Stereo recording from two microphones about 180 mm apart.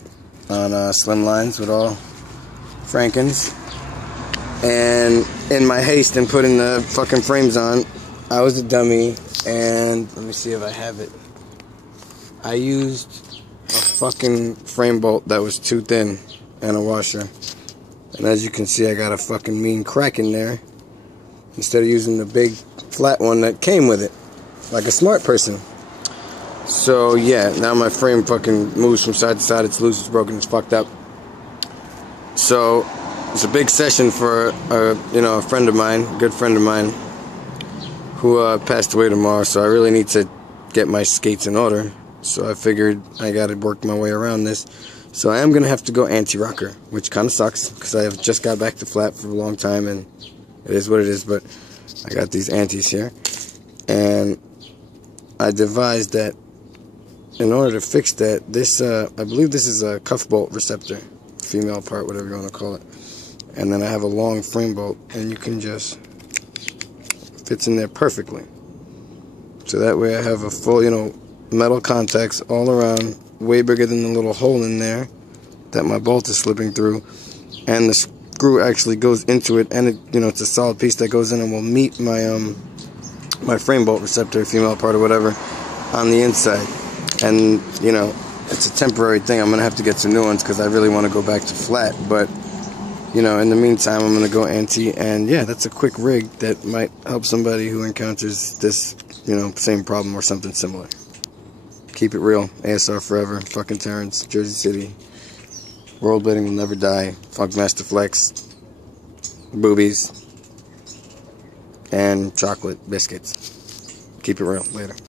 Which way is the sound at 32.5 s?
5° right (ahead or behind).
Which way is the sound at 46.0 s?
Centre (ahead or behind).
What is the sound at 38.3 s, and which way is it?
Speech, 5° right (ahead or behind).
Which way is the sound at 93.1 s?
5° left (ahead or behind).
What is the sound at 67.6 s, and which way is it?
Speech, centre (ahead or behind).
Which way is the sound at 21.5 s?
20° right (ahead or behind).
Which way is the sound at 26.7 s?
10° right (ahead or behind).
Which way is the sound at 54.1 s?
10° right (ahead or behind).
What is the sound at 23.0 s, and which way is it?
Speech, 20° right (ahead or behind).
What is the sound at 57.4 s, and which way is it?
Speech, 10° right (ahead or behind).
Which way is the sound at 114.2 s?
5° right (ahead or behind).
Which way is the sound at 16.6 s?
15° right (ahead or behind).